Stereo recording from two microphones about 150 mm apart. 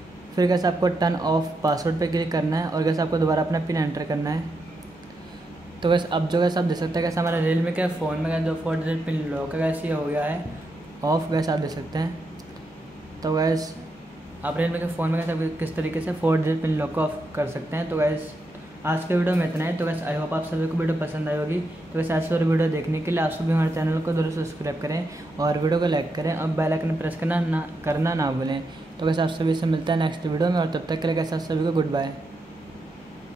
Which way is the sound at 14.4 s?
10° right (ahead or behind).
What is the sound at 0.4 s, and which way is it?
Speech, 25° right (ahead or behind).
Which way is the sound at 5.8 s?
30° right (ahead or behind).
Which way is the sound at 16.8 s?
15° right (ahead or behind).